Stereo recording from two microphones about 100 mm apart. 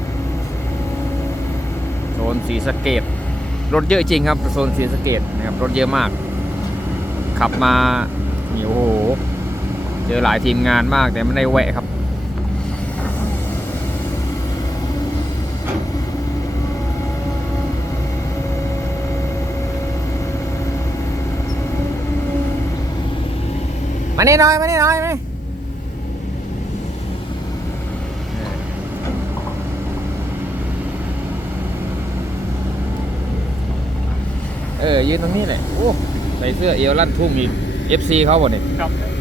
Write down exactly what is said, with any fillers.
โซนศรีสะเกษรถเยอะจริงครับโซนศรีสะเกษนะครับรถเยอะมากขับมาโอ้โหเจอหลายทีมงานมากแต่ไม่ได้แวะครับมานี่หน่อยมานี่หน่อยไหมเออยืนตรงนี้แหละโอ้ใส่เสื้อเอวลั่นทุ่งอีก เอฟ ซี เขาบ่เนี่ยครับ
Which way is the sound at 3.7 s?
10° left (ahead or behind).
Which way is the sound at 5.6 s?
5° right (ahead or behind).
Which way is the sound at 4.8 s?
30° right (ahead or behind).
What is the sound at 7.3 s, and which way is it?
Speech, centre (ahead or behind).